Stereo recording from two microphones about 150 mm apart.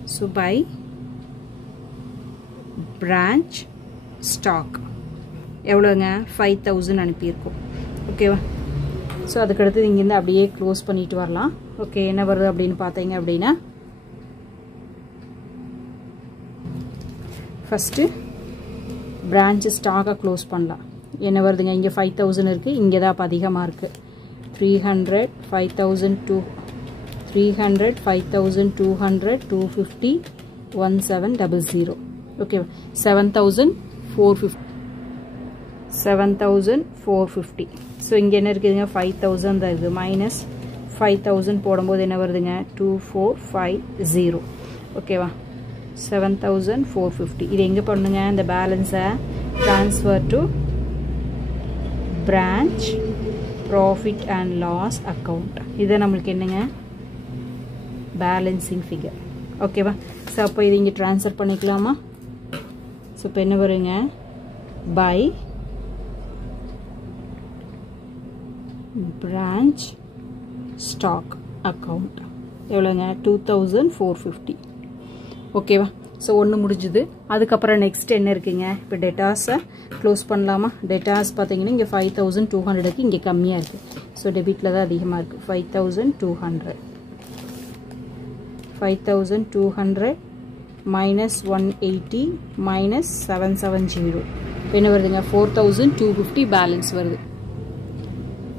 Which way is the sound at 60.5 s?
20° left (ahead or behind).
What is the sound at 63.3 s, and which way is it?
A woman's voice, 45° left (ahead or behind).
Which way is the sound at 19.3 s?
30° left (ahead or behind).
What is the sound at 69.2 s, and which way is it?
A woman's voice, 45° left (ahead or behind).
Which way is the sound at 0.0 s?
80° left.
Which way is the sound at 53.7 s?
5° right (ahead or behind).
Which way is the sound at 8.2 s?
70° left (ahead or behind).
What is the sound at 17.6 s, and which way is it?
A woman's voice, 20° left (ahead or behind).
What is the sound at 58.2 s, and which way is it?
Speech, centre (ahead or behind).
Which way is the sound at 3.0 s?
90° left.